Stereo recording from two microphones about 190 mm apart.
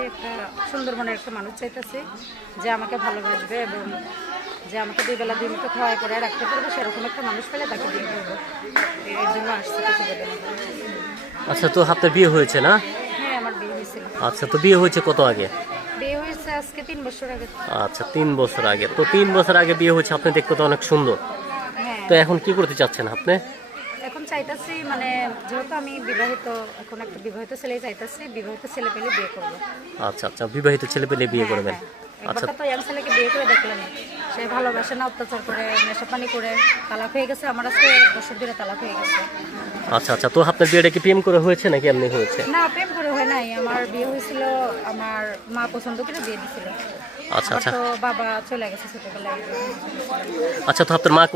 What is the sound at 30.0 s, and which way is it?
Speech, 15° right (ahead or behind).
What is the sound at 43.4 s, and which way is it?
Speech, centre (ahead or behind).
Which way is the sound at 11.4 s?
25° right (ahead or behind).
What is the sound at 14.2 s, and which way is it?
Speech, 15° right (ahead or behind).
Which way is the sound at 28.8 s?
5° right (ahead or behind).